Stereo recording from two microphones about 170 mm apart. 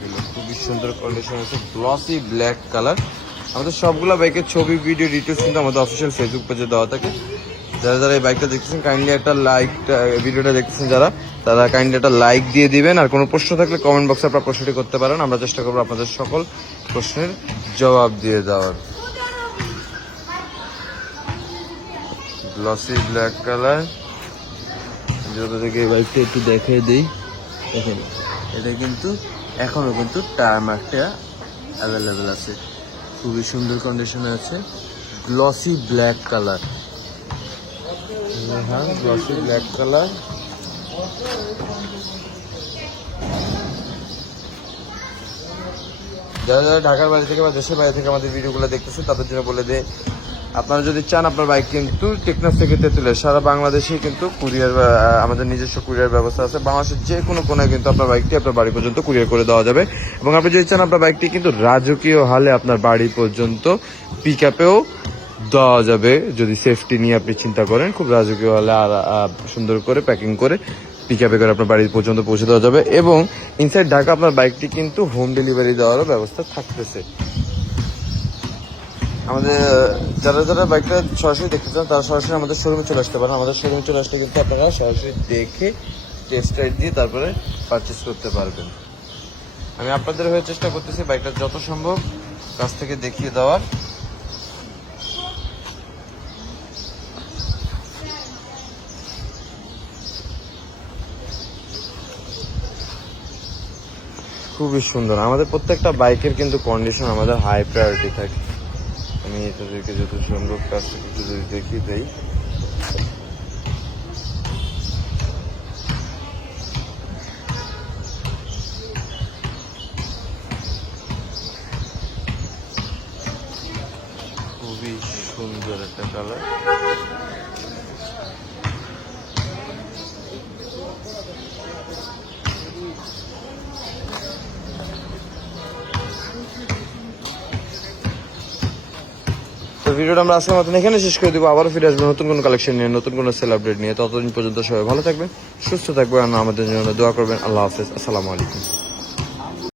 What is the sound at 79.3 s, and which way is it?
Speech, 15° left (ahead or behind).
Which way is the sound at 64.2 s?
Centre (ahead or behind).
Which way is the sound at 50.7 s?
10° left (ahead or behind).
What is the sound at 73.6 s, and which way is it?
Speech, 10° left (ahead or behind).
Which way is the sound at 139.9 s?
10° left (ahead or behind).